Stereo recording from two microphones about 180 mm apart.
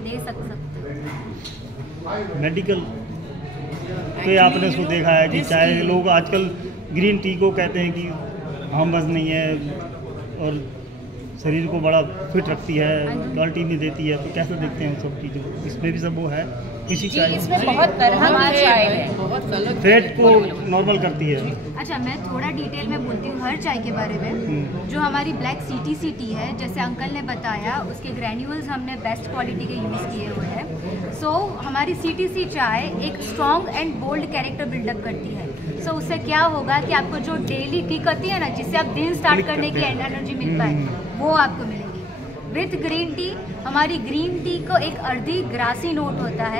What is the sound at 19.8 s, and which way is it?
A man's voice, 65° right (ahead or behind).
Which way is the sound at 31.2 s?
5° left (ahead or behind).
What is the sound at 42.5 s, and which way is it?
A woman's voice, 5° left (ahead or behind).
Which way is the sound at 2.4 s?
50° right (ahead or behind).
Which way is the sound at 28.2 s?
5° left (ahead or behind).